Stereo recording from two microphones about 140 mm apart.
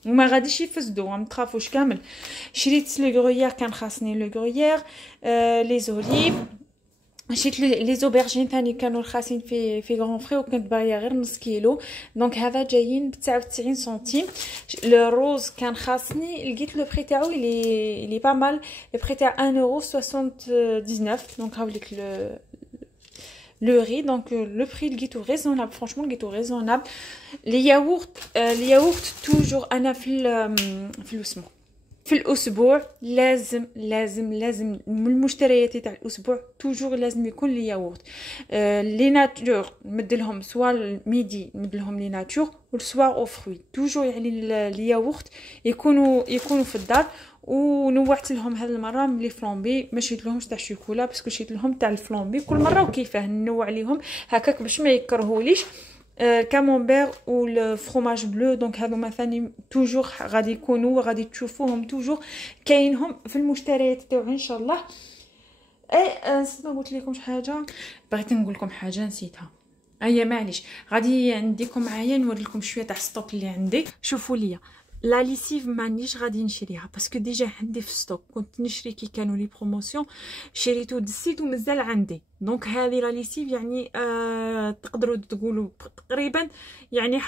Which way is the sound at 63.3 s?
20° left (ahead or behind).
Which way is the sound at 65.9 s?
20° left (ahead or behind).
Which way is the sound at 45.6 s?
10° left (ahead or behind).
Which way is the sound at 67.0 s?
5° left (ahead or behind).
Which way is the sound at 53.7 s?
5° right (ahead or behind).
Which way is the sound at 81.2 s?
20° left (ahead or behind).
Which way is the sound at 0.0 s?
5° left (ahead or behind).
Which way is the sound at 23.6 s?
Centre (ahead or behind).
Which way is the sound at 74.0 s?
10° left (ahead or behind).